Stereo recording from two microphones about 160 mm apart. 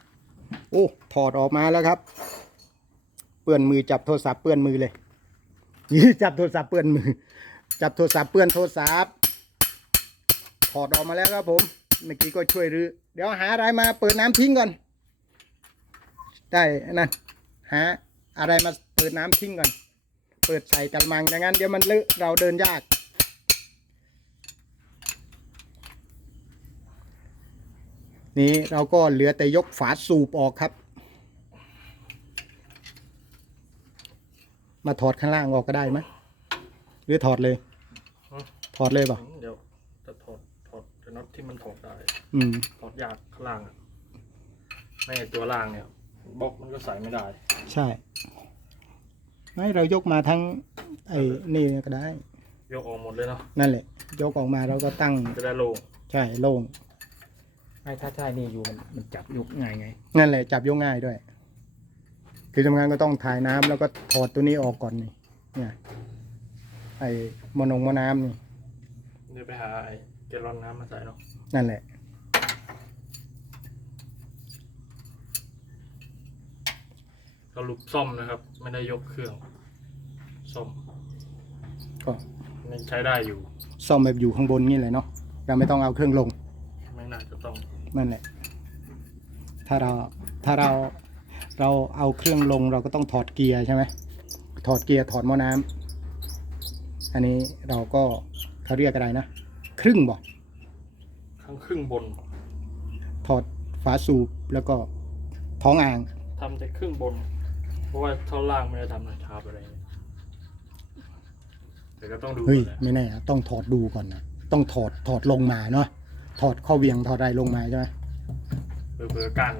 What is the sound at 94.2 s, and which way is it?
Speech, 25° right (ahead or behind).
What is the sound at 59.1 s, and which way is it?
Speech, 65° left (ahead or behind).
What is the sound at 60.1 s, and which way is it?
Speech, 35° right (ahead or behind).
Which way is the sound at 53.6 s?
45° right (ahead or behind).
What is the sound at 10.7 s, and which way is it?
Speech, 20° right (ahead or behind).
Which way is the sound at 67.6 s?
25° right (ahead or behind).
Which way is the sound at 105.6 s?
55° right (ahead or behind).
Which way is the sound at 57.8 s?
30° left (ahead or behind).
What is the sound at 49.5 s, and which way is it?
Speech, 55° right (ahead or behind).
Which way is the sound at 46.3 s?
20° right (ahead or behind).